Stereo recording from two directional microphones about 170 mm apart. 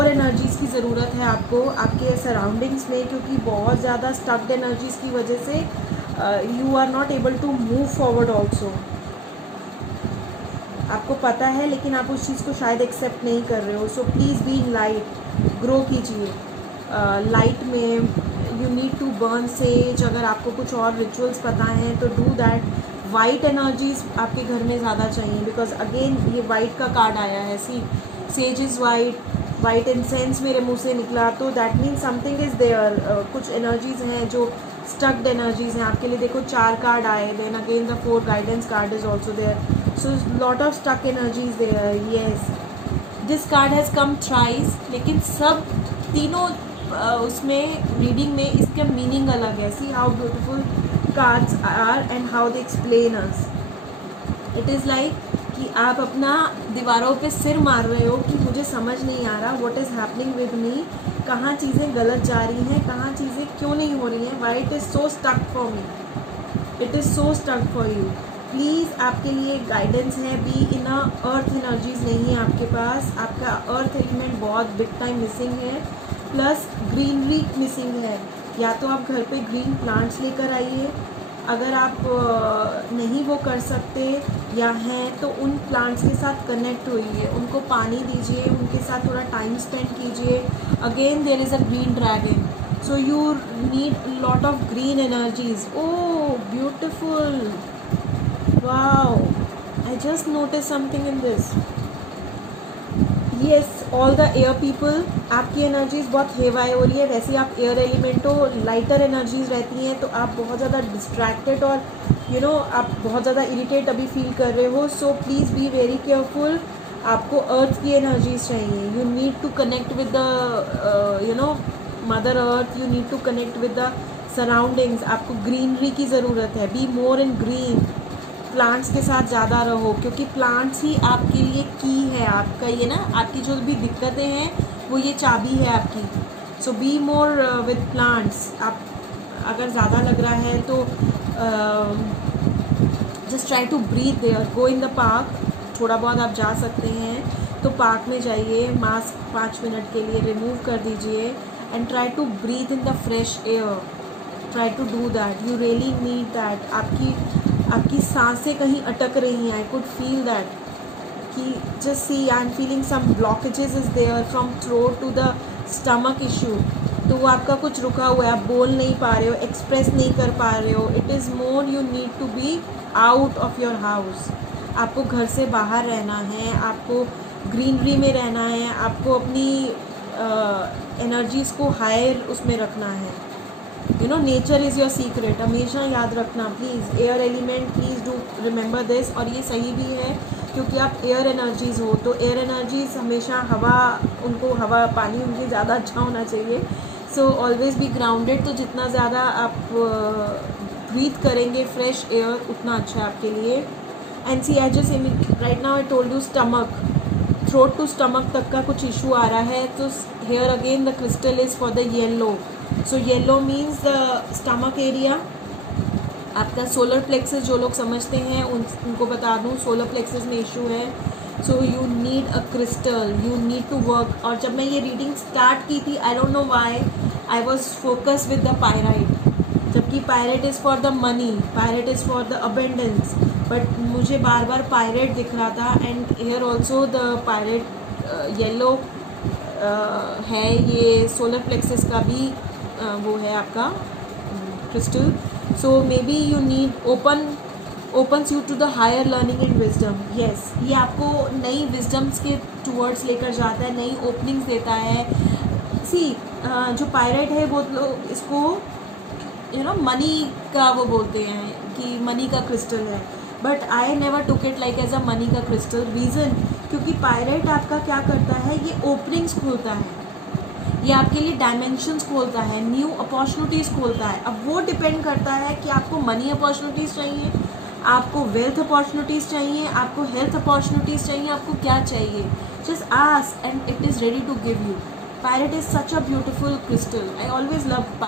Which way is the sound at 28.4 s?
25° left (ahead or behind).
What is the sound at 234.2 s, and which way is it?
A woman's voice, 35° left (ahead or behind).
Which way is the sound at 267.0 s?
20° left (ahead or behind).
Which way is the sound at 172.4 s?
30° left (ahead or behind).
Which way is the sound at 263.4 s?
20° left (ahead or behind).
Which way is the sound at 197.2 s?
25° left (ahead or behind).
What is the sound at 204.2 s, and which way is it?
Speech, 25° left (ahead or behind).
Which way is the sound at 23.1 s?
25° left (ahead or behind).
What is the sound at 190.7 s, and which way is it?
A woman's voice, 20° left (ahead or behind).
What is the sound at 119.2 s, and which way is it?
A woman's voice, 25° left (ahead or behind).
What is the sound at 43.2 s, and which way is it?
A woman's voice, 30° left (ahead or behind).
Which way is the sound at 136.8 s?
25° left (ahead or behind).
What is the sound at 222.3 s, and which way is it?
Speech, 30° left (ahead or behind).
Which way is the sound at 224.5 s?
35° left (ahead or behind).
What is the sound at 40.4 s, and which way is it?
A woman's voice, 25° left (ahead or behind).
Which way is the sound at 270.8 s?
25° left (ahead or behind).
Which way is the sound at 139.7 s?
30° left (ahead or behind).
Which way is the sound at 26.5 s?
25° left (ahead or behind).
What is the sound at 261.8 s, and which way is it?
A woman's voice, 30° left (ahead or behind).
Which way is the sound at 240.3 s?
30° left (ahead or behind).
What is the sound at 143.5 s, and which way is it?
A woman's voice, 30° left (ahead or behind).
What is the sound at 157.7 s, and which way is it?
Speech, 25° left (ahead or behind).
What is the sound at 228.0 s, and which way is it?
A woman's voice, 35° left (ahead or behind).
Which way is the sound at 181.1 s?
30° left (ahead or behind).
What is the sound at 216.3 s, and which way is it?
A woman's voice, 30° left (ahead or behind).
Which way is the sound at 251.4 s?
30° left (ahead or behind).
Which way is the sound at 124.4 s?
25° left (ahead or behind).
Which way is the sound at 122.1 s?
25° left (ahead or behind).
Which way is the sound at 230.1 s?
25° left (ahead or behind).